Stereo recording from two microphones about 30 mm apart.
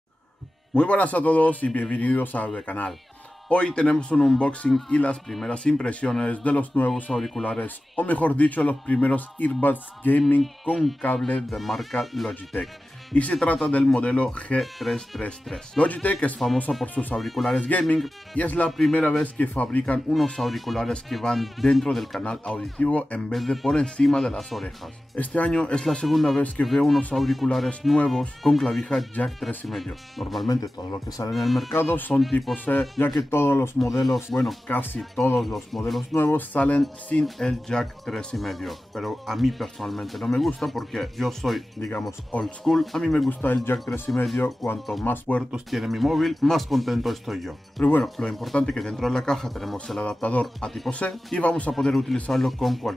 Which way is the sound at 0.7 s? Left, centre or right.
Left.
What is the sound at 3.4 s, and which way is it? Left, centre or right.
Speech, left.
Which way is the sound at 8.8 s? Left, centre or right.
Left.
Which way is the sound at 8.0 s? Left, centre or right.
Left.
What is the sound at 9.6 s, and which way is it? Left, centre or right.
A man's voice, left.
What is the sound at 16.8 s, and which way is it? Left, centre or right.
Speech, left.